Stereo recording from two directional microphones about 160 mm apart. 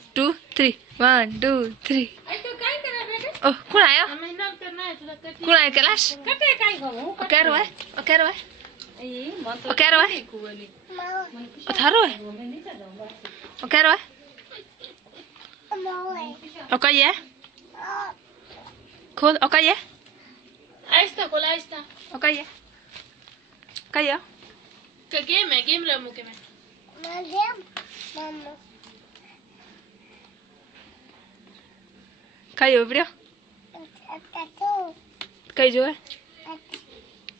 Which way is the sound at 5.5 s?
5° right (ahead or behind).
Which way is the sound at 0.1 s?
5° right (ahead or behind).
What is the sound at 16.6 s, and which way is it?
Speech, 5° right (ahead or behind).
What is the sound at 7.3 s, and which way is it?
Speech, 25° right (ahead or behind).